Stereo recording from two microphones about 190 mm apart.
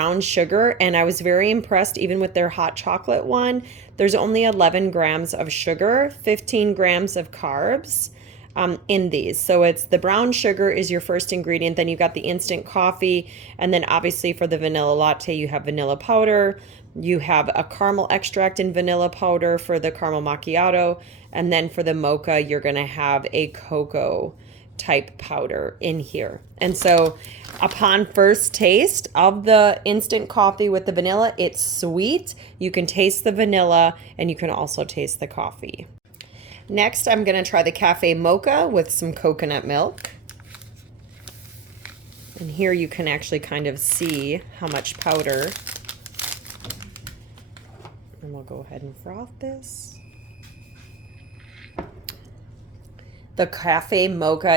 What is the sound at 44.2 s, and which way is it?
Speech, 50° right (ahead or behind).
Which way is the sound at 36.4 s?
35° right (ahead or behind).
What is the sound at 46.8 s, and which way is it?
Typing, 20° right (ahead or behind).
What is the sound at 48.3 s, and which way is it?
Speech, 50° right (ahead or behind).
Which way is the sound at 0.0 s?
35° right (ahead or behind).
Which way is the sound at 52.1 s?
50° right (ahead or behind).